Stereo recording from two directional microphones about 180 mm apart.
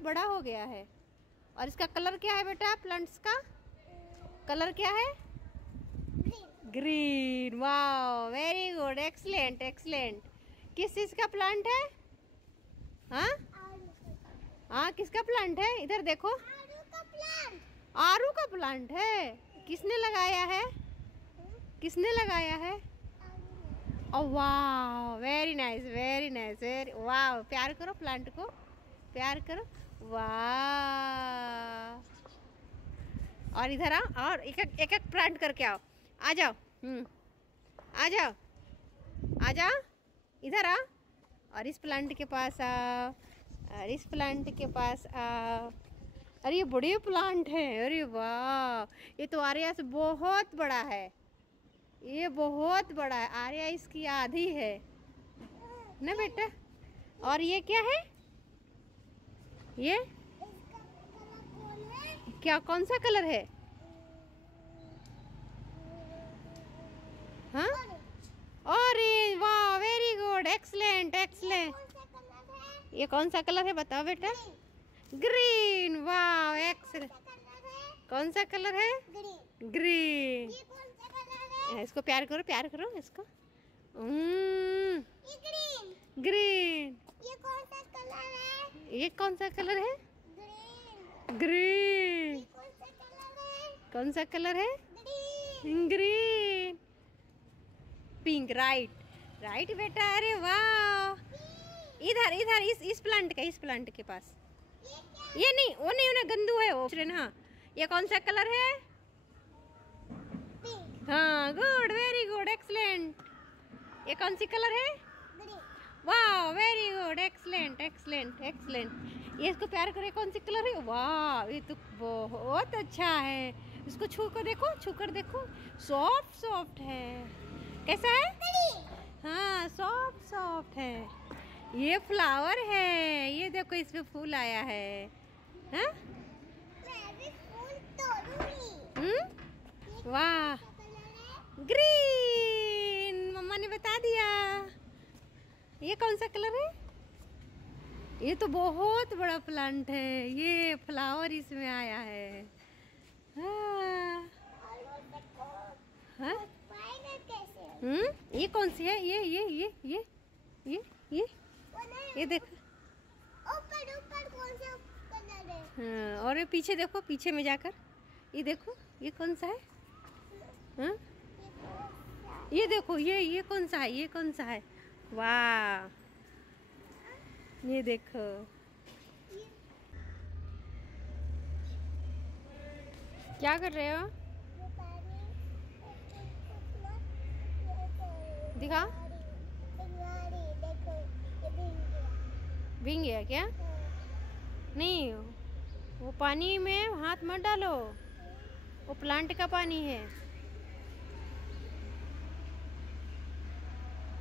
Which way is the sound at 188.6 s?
Centre (ahead or behind).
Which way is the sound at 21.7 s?
Centre (ahead or behind).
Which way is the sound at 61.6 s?
45° right (ahead or behind).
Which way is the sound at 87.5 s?
35° right (ahead or behind).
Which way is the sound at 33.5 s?
Centre (ahead or behind).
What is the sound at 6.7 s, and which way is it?
Speech, 5° left (ahead or behind).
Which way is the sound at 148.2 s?
Centre (ahead or behind).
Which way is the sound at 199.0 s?
5° right (ahead or behind).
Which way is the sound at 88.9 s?
Centre (ahead or behind).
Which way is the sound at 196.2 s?
5° right (ahead or behind).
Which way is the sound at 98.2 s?
5° left (ahead or behind).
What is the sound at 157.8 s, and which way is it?
Speech, 5° right (ahead or behind).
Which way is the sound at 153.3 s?
5° left (ahead or behind).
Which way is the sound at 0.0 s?
10° left (ahead or behind).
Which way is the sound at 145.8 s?
5° right (ahead or behind).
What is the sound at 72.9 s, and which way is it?
A child's voice, 10° left (ahead or behind).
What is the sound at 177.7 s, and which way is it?
A woman's voice, 15° left (ahead or behind).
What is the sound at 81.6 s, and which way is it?
A child's voice, centre (ahead or behind).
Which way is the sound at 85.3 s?
30° right (ahead or behind).